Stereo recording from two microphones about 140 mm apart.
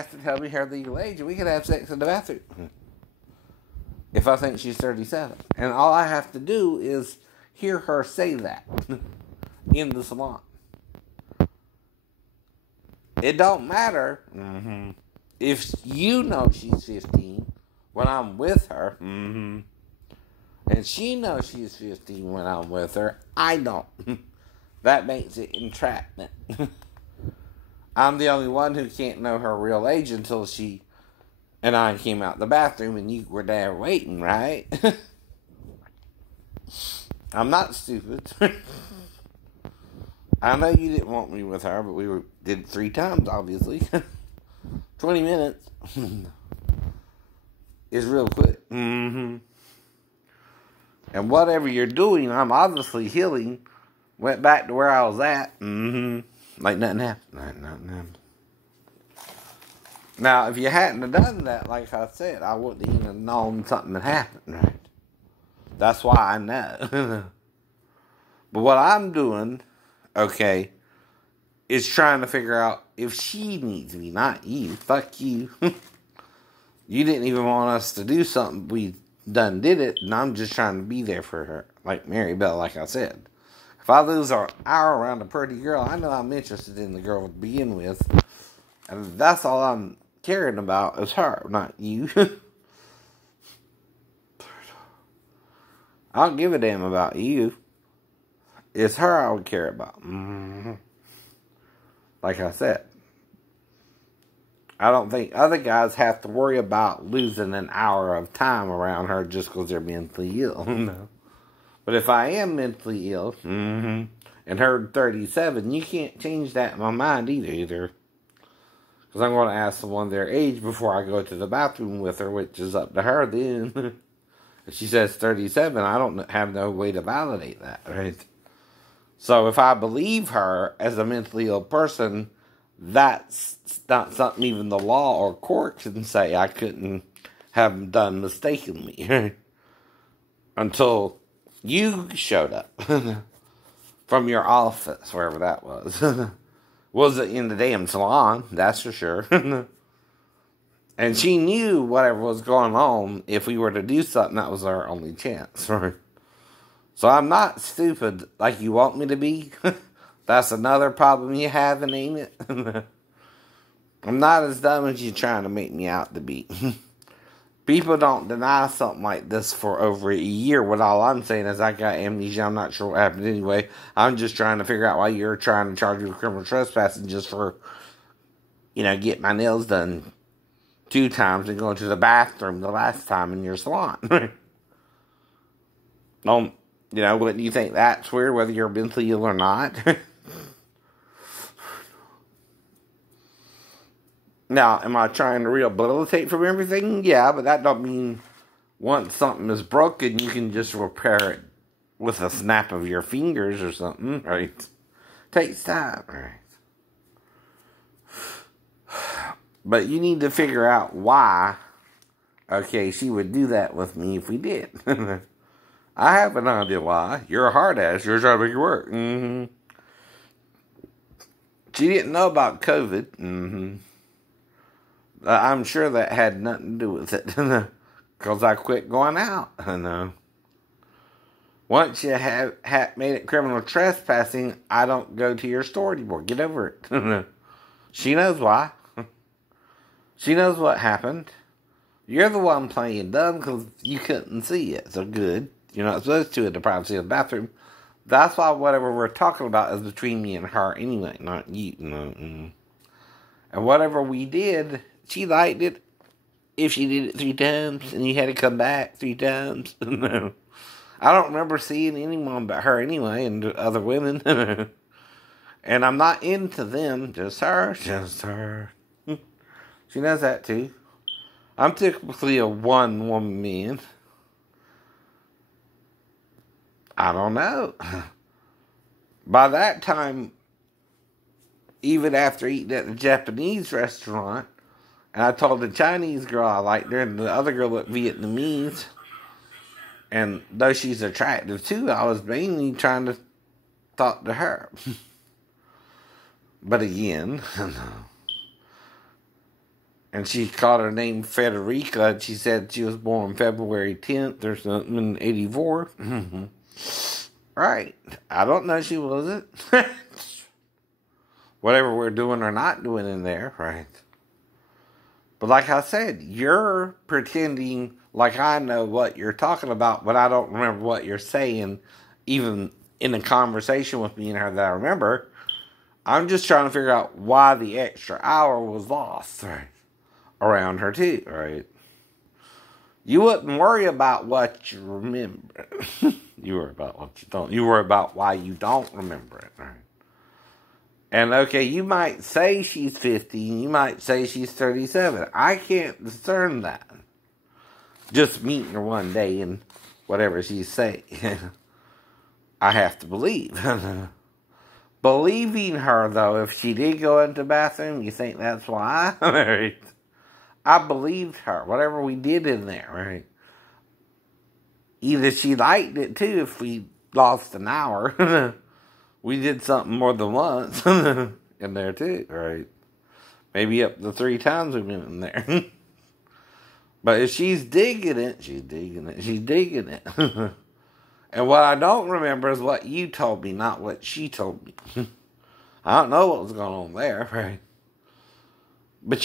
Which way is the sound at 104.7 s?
10° left (ahead or behind).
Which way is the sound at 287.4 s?
Centre (ahead or behind).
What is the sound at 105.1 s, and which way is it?
Speech, 10° left (ahead or behind).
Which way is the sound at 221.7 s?
Centre (ahead or behind).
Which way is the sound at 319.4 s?
Centre (ahead or behind).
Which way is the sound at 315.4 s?
Centre (ahead or behind).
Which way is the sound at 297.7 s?
30° right (ahead or behind).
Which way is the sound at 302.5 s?
25° right (ahead or behind).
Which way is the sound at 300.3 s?
Centre (ahead or behind).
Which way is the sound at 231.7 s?
5° right (ahead or behind).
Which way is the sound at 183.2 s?
5° right (ahead or behind).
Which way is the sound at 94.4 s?
5° left (ahead or behind).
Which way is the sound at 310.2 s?
10° right (ahead or behind).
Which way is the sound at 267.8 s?
25° right (ahead or behind).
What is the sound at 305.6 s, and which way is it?
Speech, 20° right (ahead or behind).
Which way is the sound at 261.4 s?
25° right (ahead or behind).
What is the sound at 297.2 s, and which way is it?
Speech, 30° right (ahead or behind).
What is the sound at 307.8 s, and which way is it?
Speech, centre (ahead or behind).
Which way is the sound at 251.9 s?
Centre (ahead or behind).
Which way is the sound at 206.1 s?
15° right (ahead or behind).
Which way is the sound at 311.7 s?
25° right (ahead or behind).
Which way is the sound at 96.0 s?
10° left (ahead or behind).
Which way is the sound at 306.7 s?
30° right (ahead or behind).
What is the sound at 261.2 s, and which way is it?
Speech, centre (ahead or behind).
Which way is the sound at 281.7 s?
Centre (ahead or behind).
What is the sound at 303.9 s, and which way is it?
Speech, centre (ahead or behind).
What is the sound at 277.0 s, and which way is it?
Speech, centre (ahead or behind).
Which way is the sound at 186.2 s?
5° right (ahead or behind).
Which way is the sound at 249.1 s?
20° left (ahead or behind).